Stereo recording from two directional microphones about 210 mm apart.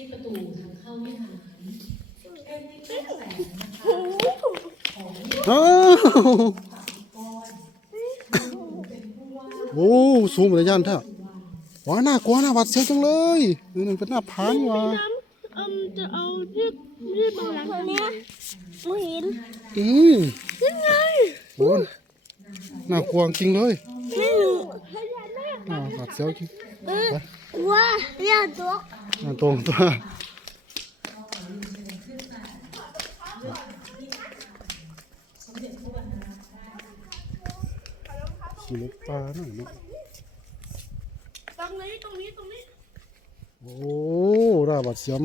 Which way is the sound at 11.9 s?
20° left (ahead or behind).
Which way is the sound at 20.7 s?
30° left (ahead or behind).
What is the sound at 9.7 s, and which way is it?
Music, 20° left (ahead or behind).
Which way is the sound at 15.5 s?
60° left (ahead or behind).